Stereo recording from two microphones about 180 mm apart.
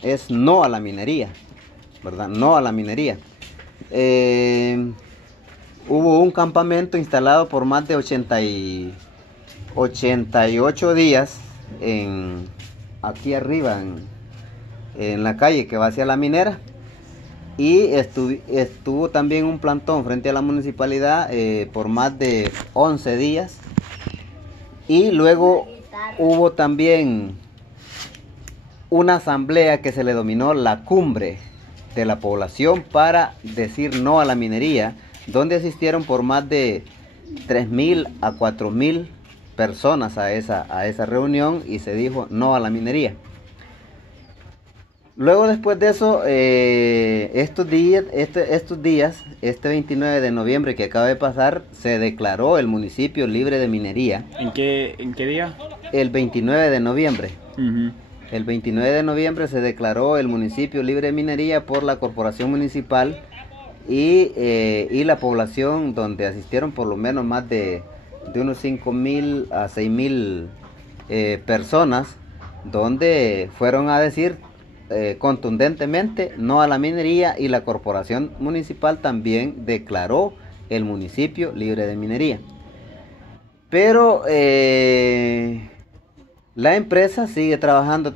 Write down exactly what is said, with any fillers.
es no a la minería, ¿verdad? No a la minería. Eh, hubo un campamento instalado por más de ochenta y ocho días en, aquí arriba, en, en la calle que va hacia la minera. Y estuvo, estuvo también un plantón frente a la municipalidad eh, por más de once días. Y luego hubo también una asamblea que se le denominó la cumbre de la población para decir no a la minería, donde asistieron por más de tres mil a cuatro mil personas a esa, a esa reunión y se dijo no a la minería. Luego después de eso, eh, estos, días, este, estos días, este veintinueve de noviembre que acaba de pasar, se declaró el municipio libre de minería. ¿En qué, en qué día? El veintinueve de noviembre. Uh-huh. El veintinueve de noviembre se declaró el municipio libre de minería por la corporación municipal y, eh, y la población, donde asistieron por lo menos más de, de unos cinco mil a seis mil eh, personas, donde fueron a decir Eh, contundentemente no a la minería, y la corporación municipal también declaró el municipio libre de minería. Pero eh, la empresa sigue trabajando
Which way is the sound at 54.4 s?
30° right (ahead or behind).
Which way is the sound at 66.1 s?
30° left (ahead or behind).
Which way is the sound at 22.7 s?
25° left (ahead or behind).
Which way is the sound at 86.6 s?
30° left (ahead or behind).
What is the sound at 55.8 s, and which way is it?
Speech, 30° left (ahead or behind).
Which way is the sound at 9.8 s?
30° left (ahead or behind).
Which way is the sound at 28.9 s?
30° left (ahead or behind).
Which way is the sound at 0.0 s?
35° left (ahead or behind).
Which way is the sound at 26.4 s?
30° left (ahead or behind).